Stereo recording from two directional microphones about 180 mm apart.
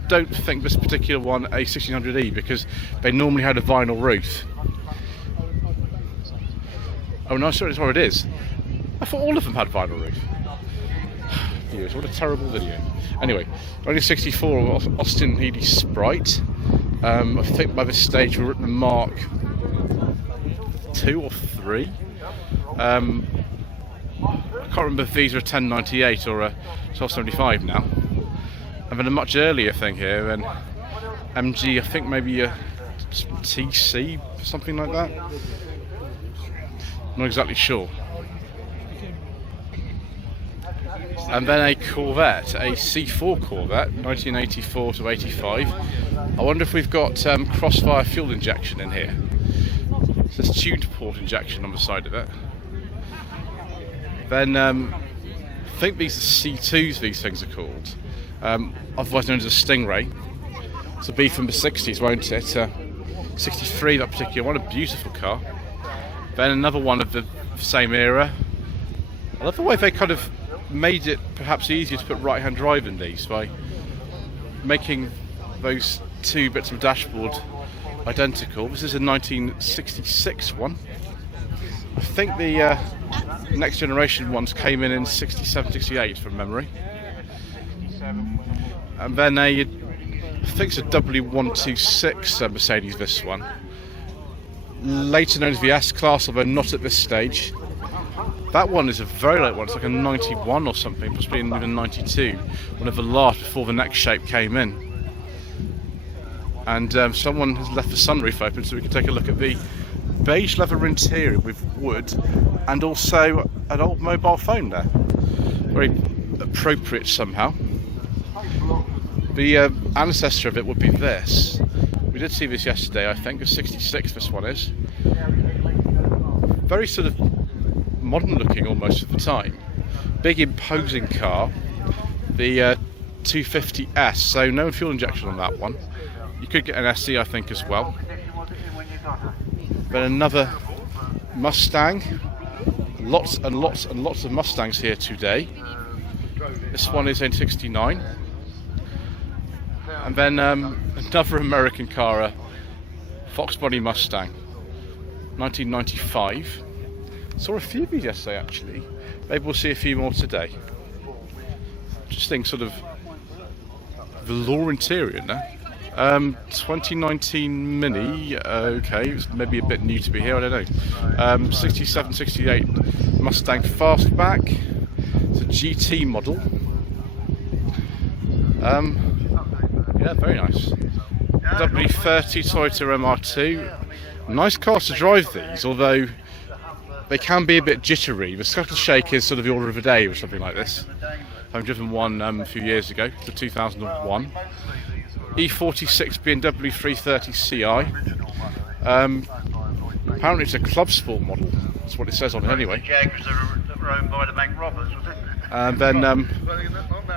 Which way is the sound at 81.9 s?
15° left (ahead or behind).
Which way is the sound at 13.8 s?
10° left (ahead or behind).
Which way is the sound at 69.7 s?
10° left (ahead or behind).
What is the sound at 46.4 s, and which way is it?
Speech, centre (ahead or behind).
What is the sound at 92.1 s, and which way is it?
Speech, 5° left (ahead or behind).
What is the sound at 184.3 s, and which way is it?
Speech, centre (ahead or behind).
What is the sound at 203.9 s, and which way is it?
Speech, 30° left (ahead or behind).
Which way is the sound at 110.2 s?
Centre (ahead or behind).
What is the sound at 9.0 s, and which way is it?
Speech, 5° left (ahead or behind).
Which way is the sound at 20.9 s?
15° left (ahead or behind).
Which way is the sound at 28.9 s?
5° left (ahead or behind).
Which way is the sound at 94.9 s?
5° left (ahead or behind).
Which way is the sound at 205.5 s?
15° left (ahead or behind).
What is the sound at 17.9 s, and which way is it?
Speech, 10° left (ahead or behind).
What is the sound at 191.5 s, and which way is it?
Speech, centre (ahead or behind).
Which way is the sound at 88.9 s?
5° left (ahead or behind).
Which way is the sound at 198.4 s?
10° left (ahead or behind).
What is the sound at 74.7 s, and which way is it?
Speech, 10° left (ahead or behind).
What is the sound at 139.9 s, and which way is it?
Speech, 15° left (ahead or behind).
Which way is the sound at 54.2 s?
10° left (ahead or behind).